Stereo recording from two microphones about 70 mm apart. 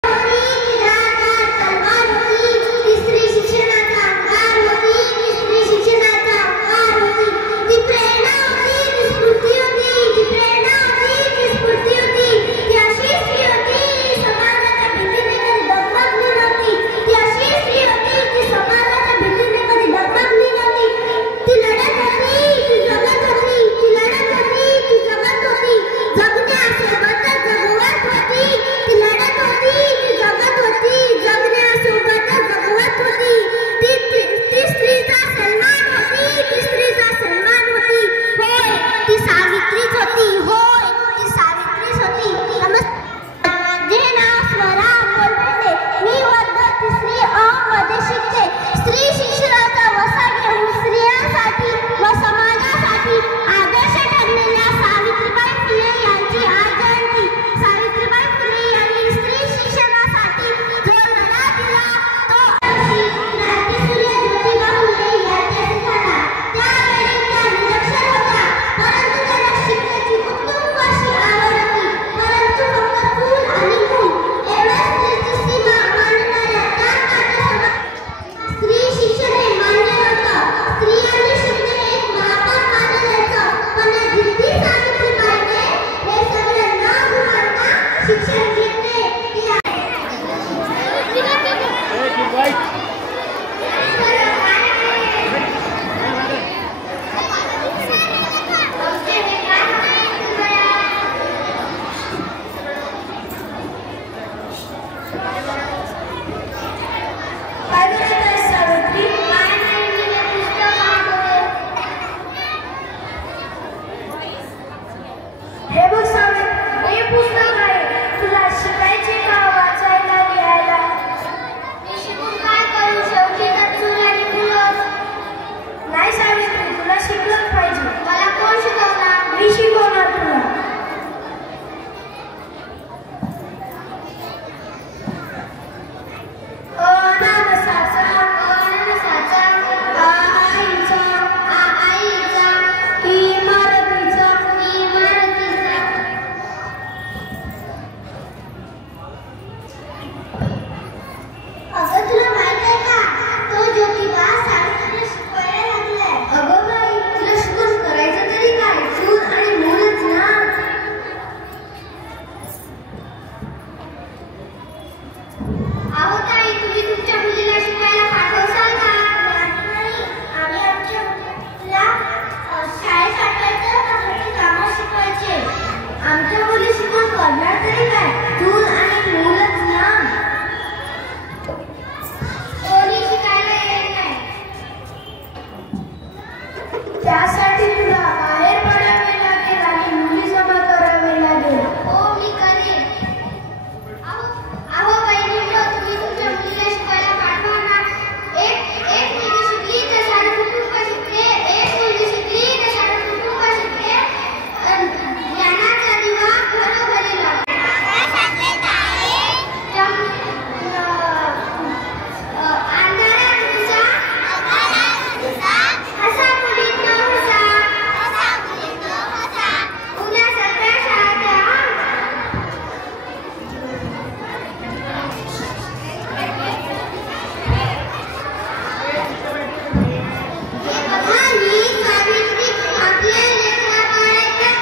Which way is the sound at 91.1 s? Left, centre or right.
Centre.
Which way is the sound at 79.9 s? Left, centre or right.
Left.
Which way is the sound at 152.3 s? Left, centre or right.
Left.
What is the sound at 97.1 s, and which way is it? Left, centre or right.
Children playing, left.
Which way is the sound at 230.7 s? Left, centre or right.
Left.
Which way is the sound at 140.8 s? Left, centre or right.
Left.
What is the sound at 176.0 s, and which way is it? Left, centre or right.
Music, left.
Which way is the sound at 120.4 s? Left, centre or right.
Left.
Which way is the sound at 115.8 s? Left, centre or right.
Left.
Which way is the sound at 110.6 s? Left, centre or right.
Left.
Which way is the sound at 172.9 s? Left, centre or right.
Left.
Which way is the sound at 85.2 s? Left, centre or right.
Left.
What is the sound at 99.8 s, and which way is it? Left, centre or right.
Children playing, left.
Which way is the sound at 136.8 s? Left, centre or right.
Left.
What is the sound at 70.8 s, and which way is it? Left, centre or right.
Music, left.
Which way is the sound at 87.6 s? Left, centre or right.
Left.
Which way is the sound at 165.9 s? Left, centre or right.
Left.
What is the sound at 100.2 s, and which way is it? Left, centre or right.
Child singing, left.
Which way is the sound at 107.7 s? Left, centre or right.
Left.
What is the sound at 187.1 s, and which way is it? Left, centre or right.
Child singing, left.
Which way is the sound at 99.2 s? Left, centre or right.
Left.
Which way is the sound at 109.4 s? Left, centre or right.
Left.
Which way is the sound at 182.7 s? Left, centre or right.
Left.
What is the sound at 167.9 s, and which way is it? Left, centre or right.
Child singing, left.